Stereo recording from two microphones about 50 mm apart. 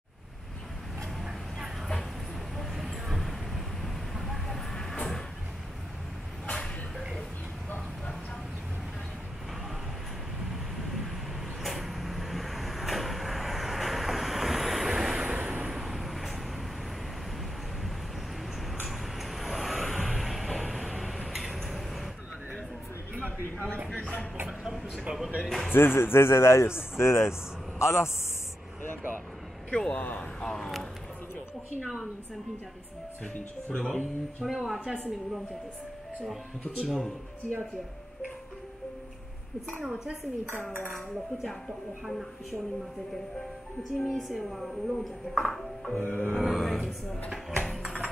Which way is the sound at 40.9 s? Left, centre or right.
Centre.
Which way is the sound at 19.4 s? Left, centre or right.
Centre.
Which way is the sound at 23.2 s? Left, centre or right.
Left.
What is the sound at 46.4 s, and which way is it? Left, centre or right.
Speech, centre.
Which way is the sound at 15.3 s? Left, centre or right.
Right.